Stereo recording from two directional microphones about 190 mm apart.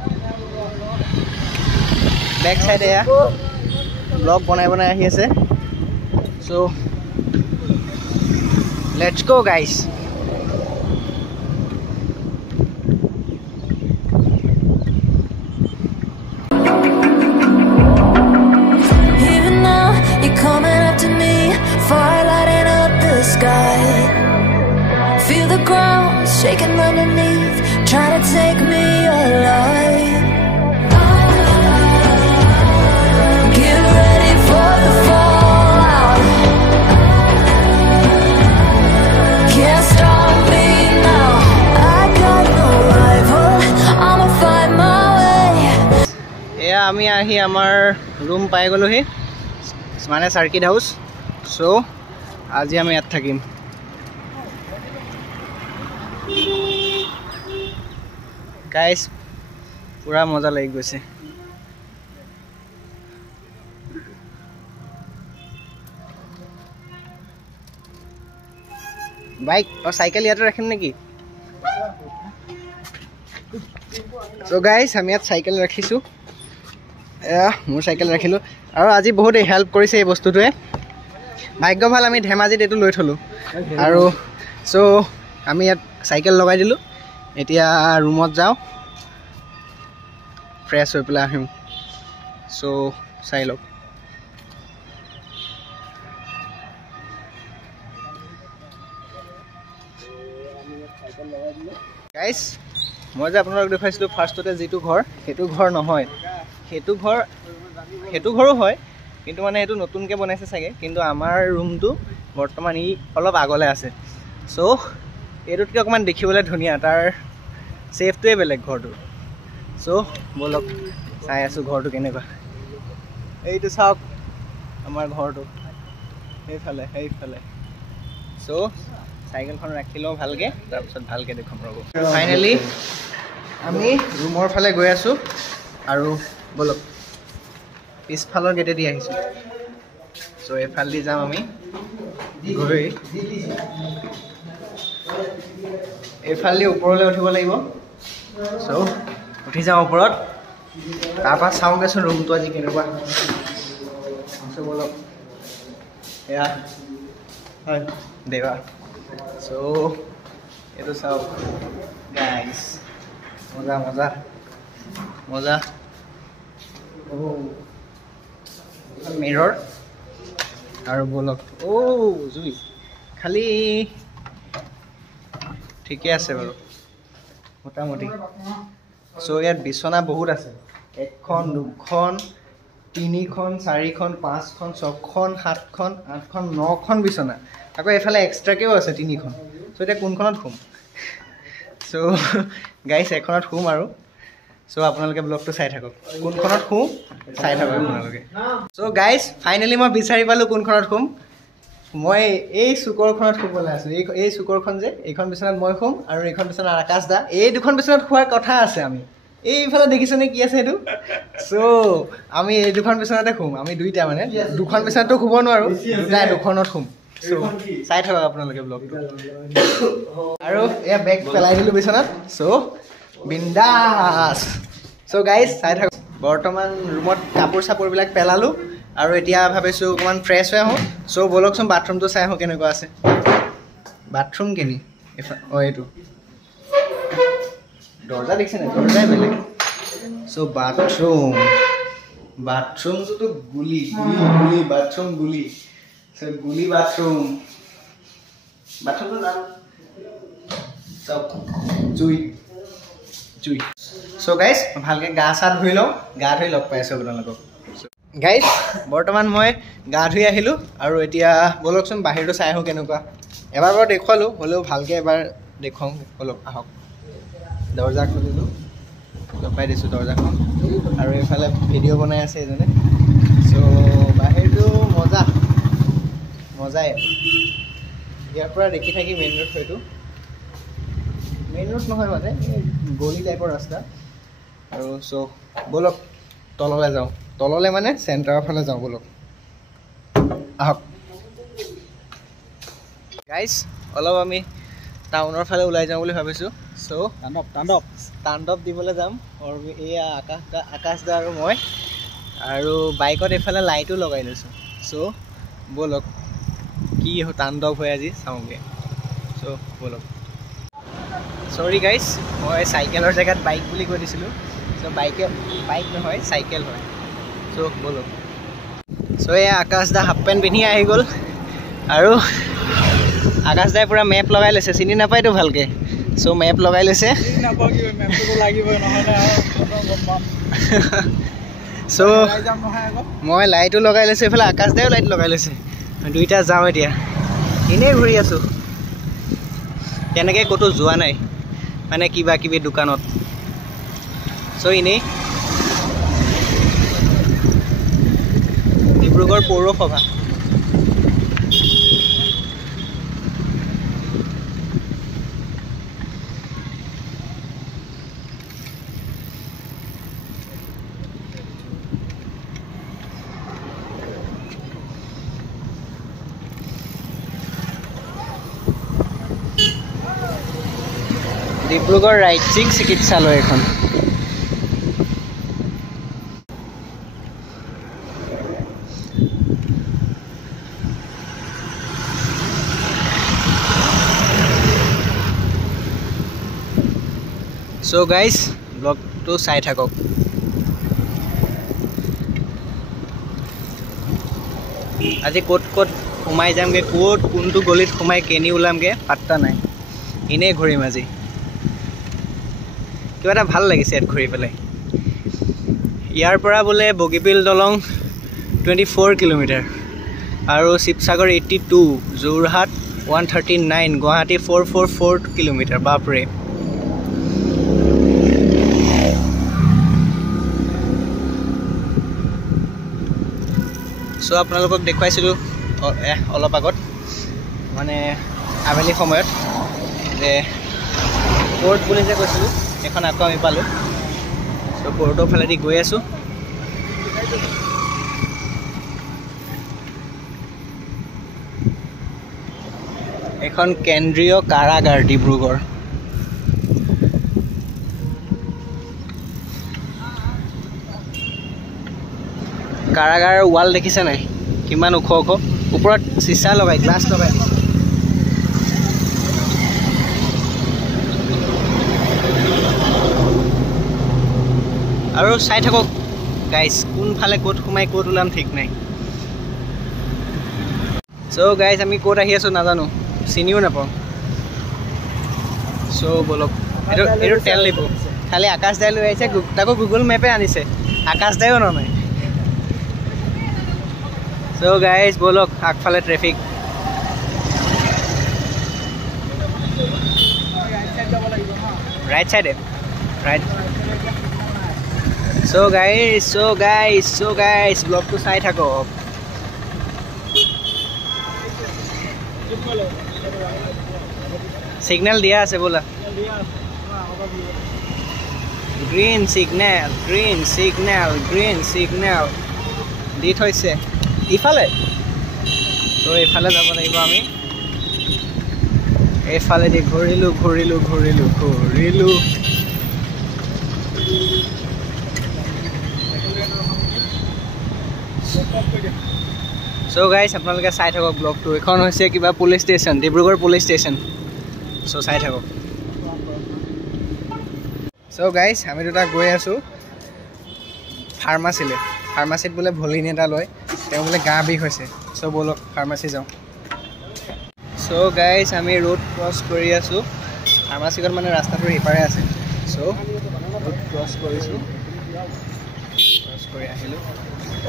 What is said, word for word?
Bake side এয়া blog বনাই বনাই আহি আছে so let's go guys coming up to me, fire lighting up the sky. Feel the ground shaking underneath, trying to take me alive. Get ready for the fallout. Can't stop me now. I got no rival. I'ma find my way. Yeah, আমি আহি আমাৰ room পাই গলোহি মানে circuit house so আজি আমি ইয়াত থাকিম guys পুরা মজা লাগি গৈছে বাইক আর সাইকেল ইয়াতে রাখিম নাকি সো গাইস আমি ইয়াত সাইকেল রাখিছো এয়া মোৰ সাইকেল ৰাখিলো আৰু আজি বহুত হেল্প কৰিছে এই বস্তুটোৱে ভাগ্য ভাল আমি ধেমাজিত এটো লৈ থলো আৰু সো আমি ইয়াত সাইকেল লগাই দিলো এতিয়া ৰুমত যাও ফ্ৰেছ হৈ পেলাই আহিম সো চাই লওক গাইস মই যে আপোনালোক দেখাইছিলো ফাৰ্ষ্টতে যেটো ঘৰ হেতু ঘৰ নহয় হেতু ঘৰ হেতু ঘৰো হয় কিন্তু মানে এটো নতুনকে বনাইছে সাগে কিন্তু আমাৰ ৰুমটো বৰ্তমান ই অলপ আগলে আছে সো এটোতকে অকমান দেখিবলৈ ধুনিয়া তাৰ সেফটোৱে বেলেগ ঘৰটো সো বলক চাই আছো ঘৰটো কেনেকুৱা এইটো চাওক আমাৰ ঘৰটো এইফালে এইফালে সো সাইকেলখন ৰাখিলো ভালকে তাৰ পিছত ভালকে দেখম ৰব ফাইনালি আমি ৰুমৰ ফালে গৈ আছো আৰু বলক পিছফালৰ গেটে দি আহিছো সো এফাল দি যাম আমি গৈ এফাল দি ওপৰলৈ উঠিব লাগিব সো উঠি যাম ওপৰত তাৰপা চাওঁগেছো ৰুমটো আজি কেনেকুৱা সো বলক এয়া হয় দেৱা সো এটো চাও গাইস মজা মজা মজা ও মিরর আৰু বলক ও জুই খালি ঠিকে আছে বাৰু মোটামুটি সো ইয়াত বিছনা বহুত আছে একখন দুখন তিনিখন চাৰিখন পাঁচখন ছখন সাতখন আঠখন নখন বিছনা আকৌ এফালে এক্সট্ৰাকেও আছে তিনিখন সো এটা কোনখনত খুম সো গাইস এখনত খুম আৰু সো আপোনালোকে ব্লগটো চাই থাকক কোনখনত খুম চাই থাকক আপোনালোকে সো গাইস ফাইনালি মই বিচাৰি পালো কোনখনত খুম মই এই সুকৰখনত খুবলৈ আছো এই এই সুকৰখন যে এইখন বিছনাত মই খুম আৰু এইখন বিছনাত আকাশ দা এই দুখন বিছনাত খোৱাৰ কথা আছে আমি এইফালে দেখিছনে কি আছে এটো সো আমি এই দুখন বিছনাতে খুম আমি দুইটা মানে দুখন বিছনাতটো খুব নোৱাৰো দুটা দুখনত খুম সো চাই থাকক আপোনালোকে ব্লগটো আৰু এ বেগ পেলাই দিলো বিছনাত সো বিন্দাস সো গাইস চাই থাকক বৰ্তমান ৰুমত কাপোৰ চাপোৰ বিলাক পেলালো আৰু এতিয়া ভাবিছো অকমান ফ্ৰেছ হৈ আহো সো বলকচোন বাথৰুমটো চাই আহো কেনেকুৱা আছে বাথৰুম কেনি ও এটো দরজা দেখছেন দরজাই বেলেগ সো বাথরুম বাথরুম তো গুলি গুলি গুলি বাথরুম গুলি সো গুলি বাথরুম বাথরুম নাম সব জুই জুই সো গাইস ভালকে গা সা ধুই লও গা ধুই লগ পাইছো আপোনালোকক গাইস বৰ্তমান মই গা ধুই আহিলো আৰু এতিয়া বলকচোন বাহিৰটো চাই আহো কেনেকুৱা এবাৰ বৰ দেখুৱালো হলেও ভালকে এবাৰ দেখম অলপ আহক দরজা খুলিলো লপাই দিছো দরজাখন আৰু এফালে ভিডিও বনাই আছে এজনে সো বাহিৰটো মজা মজাই ইয়াৰ পৰা দেখি থাকি মেইন ৰোড হয়তো মেইন ৰোড নহয় মানে গলি টাইপৰ ৰাস্তা আৰু সো বলক তললৈ যাওঁ তললৈ মানে চেণ্টাৰৰ ফালে যাওঁ বলক আহক গাইজ, অলপ আমি টাউনৰ ফালে ওলাই যাওঁ বুলি ভাবিছোঁ। চ' তাণ্ডৱ তাণ্ডৱ তাণ্ডৱ দিবলৈ যাম। আৰু এয়া আকাশ দা আকাশ দা আৰু মই, আৰু বাইকত এইফালে লাইটো লগাই লৈছোঁ। চ' ব'লক কি তাণ্ডৱ হয় আজি চাওঁগৈ। চ' ব'লক। চৰি গাইজ, মই চাইকেলৰ জেগাত বাইক বুলি কৈ দিছিলোঁ। চ' বাইকে বাইক নহয়, চাইকেল হয়। চ' ব'লক। চ' এয়া আকাশ দা হাফ পেণ্ট পিন্ধি আহি গ'ল, আৰু আকাশ দাই পুৰা মেপ লগাই লৈছে, চিনি নাপায়তো ভালকৈ। চ' মেপ লগাই লৈছে। চ' মই লাইটো লগাই লৈছোঁ, এইফালে আকাশ দাইও লাইট লগাই লৈছে। দুইটা যাওঁ এতিয়া। এনেই ঘূৰি আছোঁ, তেনেকৈ ক'তো যোৱা নাই, মানে কিবা কিবি দোকানত। চ' এনেই ডিব্ৰুগড় পৌৰসভা। ডিব্ৰুগড় ৰাজ্যিক চিকিৎসালয় এখন। চ' গাইজ, ব্লগটো চাই থাকক। আজি ক'ত ক'ত সোমাই যামগৈ, ক'ত কোনটো গলিত সোমাই কেনি ওলামগৈ পাত্তা নাই। এনেই ঘূৰিম আজি। কিবা এটা ভাল লাগিছে ইয়াত ঘূৰি পেলাই। ইয়াৰ পৰা বোলে বগীবিল দলং টুৱেণ্টি ফ'ৰ কিলোমিটাৰ, আৰু Sivasagar eighty two, Jorhat one thirty nine, Guwahati four four four kilometre. বাপৰে। চ' আপোনালোকক দেখুৱাইছিলোঁ অলপ আগত, মানে আবেলি সময়ত, যে পৰ্ট বুলি যে কৈছিলোঁ, এখন আকৌ আমি পালোঁ। চ' পৰ্টৰ ফালেদি গৈ আছোঁ। এখন কেন্দ্ৰীয় কাৰাগাৰ ডিব্ৰুগড়। কাৰাগাৰৰ ৱাল দেখিছে নাই, কিমান ওখ ওখ, ওপৰত চিচা লগাই, গ্লাছ লগাই। আৰু চাই থাকক গাইজ, কোনফালে ক'ত সোমাই ক'ত ওলাম ঠিক নাই। চ' গাইজ, আমি ক'ত আহি আছোঁ নাজানো, চিনিও নাপাওঁ। চ' ব'লক, এইটো এইটো তেল দিব। খালি আকাশ দাই লৈ আহিছে, তাকো গুগল মেপে আনিছে, আকাশ দায়ো অনা নাই। চ' গাইজ ব'লক, আগফালে ট্ৰেফিক। ৰাইট চাইডে, ৰাইট। চ' গাইজ চ' গাইজ চ' গাইজ ব্লগটো চাই থাকক। সিগনেল দিয়া আছে, ব'লা। Green signal, green signal, green signal দি থৈছে ইফালে। ত' এইফালে যাব লাগিব আমি। এইফালেদি ঘূৰিলোঁ ঘূৰিলোঁ ঘূৰিলোঁ ঘূৰিলোঁ। চ' গাইজ, আপোনালোকে চাই থাকক ব্লগটো। এখন হৈছে কিবা police station, Dibrugarh police station. চ' চাই থাকক। চ' গাইজ, আমি দুটা গৈ আছোঁ ফাৰ্মাচীলৈ। ফাৰ্মাচীত বোলে ভলিন এটা লয়, তেওঁ বোলে গা বিষ হৈছে। চ' ব'লক ফাৰ্মাচী যাওঁ। চ' গাইজ, আমি ৰোড ক্ৰছ কৰি আছোঁ। ফাৰ্মাচীখন মানে ৰাস্তাটোৰ সিপাৰে আছে। চ' ৰোড ক্ৰছ কৰিছোঁ, ক্ৰছ কৰি আহিলোঁ।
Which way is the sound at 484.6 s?
10° left (ahead or behind).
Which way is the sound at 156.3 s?
10° right (ahead or behind).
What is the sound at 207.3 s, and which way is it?
Speech, 5° right (ahead or behind).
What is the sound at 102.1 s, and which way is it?
Speech, 5° left (ahead or behind).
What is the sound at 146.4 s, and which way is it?
A man's voice, 10° right (ahead or behind).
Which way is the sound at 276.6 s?
20° right (ahead or behind).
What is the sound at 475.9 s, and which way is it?
Speech, 5° left (ahead or behind).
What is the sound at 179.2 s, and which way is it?
A man's voice, centre (ahead or behind).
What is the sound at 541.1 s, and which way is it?
Speech, 10° left (ahead or behind).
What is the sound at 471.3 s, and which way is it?
Speech, 5° left (ahead or behind).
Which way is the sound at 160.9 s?
15° right (ahead or behind).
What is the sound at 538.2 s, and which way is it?
Speech, 10° left (ahead or behind).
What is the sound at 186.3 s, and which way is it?
Speech, 15° right (ahead or behind).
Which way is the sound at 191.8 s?
5° left (ahead or behind).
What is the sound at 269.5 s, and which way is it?
Speech, 10° right (ahead or behind).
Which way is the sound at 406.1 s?
5° left (ahead or behind).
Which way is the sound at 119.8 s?
10° left (ahead or behind).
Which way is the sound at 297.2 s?
65° left (ahead or behind).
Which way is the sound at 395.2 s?
10° left (ahead or behind).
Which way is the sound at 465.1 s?
Centre (ahead or behind).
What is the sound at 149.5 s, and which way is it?
A man's voice, 10° left (ahead or behind).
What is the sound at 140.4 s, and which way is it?
Speech, 5° left (ahead or behind).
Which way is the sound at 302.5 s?
10° right (ahead or behind).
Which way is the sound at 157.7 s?
55° left (ahead or behind).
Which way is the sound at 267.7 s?
5° left (ahead or behind).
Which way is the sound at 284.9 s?
20° right (ahead or behind).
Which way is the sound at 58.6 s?
10° left (ahead or behind).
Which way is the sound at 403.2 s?
5° left (ahead or behind).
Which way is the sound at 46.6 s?
10° left (ahead or behind).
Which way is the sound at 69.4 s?
20° left (ahead or behind).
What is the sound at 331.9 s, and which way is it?
Speech, 5° left (ahead or behind).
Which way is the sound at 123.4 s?
15° right (ahead or behind).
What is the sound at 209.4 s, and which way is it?
Speech, 25° right (ahead or behind).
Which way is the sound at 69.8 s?
20° left (ahead or behind).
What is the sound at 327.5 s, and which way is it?
Speech, 55° left (ahead or behind).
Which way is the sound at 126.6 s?
15° right (ahead or behind).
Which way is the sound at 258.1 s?
5° left (ahead or behind).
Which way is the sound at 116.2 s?
10° left (ahead or behind).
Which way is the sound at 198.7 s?
Centre (ahead or behind).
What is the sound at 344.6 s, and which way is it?
Speech, centre (ahead or behind).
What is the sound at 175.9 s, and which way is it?
A man's voice, 5° left (ahead or behind).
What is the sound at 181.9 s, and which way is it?
Speech, 5° right (ahead or behind).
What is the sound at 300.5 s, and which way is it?
Speech, 20° right (ahead or behind).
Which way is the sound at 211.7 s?
5° left (ahead or behind).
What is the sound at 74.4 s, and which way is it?
Speech, 15° left (ahead or behind).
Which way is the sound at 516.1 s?
Centre (ahead or behind).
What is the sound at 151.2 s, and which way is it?
A man's voice, 15° left (ahead or behind).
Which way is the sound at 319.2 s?
5° left (ahead or behind).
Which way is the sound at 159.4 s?
5° left (ahead or behind).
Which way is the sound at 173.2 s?
10° left (ahead or behind).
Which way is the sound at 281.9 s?
25° right (ahead or behind).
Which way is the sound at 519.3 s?
10° left (ahead or behind).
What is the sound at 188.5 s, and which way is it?
Speech, 20° right (ahead or behind).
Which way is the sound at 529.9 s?
10° left (ahead or behind).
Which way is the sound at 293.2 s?
Centre (ahead or behind).